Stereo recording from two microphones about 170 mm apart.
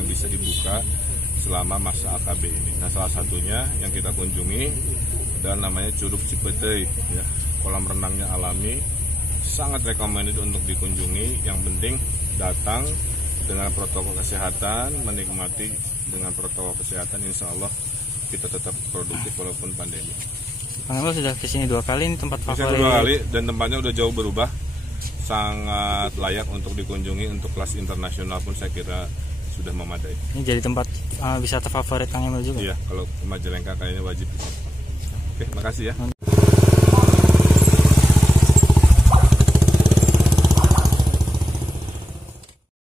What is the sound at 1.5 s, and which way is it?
Speech, 10° right (ahead or behind).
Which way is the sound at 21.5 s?
20° left (ahead or behind).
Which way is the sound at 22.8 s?
10° right (ahead or behind).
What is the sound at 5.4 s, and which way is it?
Speech, 10° right (ahead or behind).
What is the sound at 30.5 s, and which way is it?
Speech, 25° left (ahead or behind).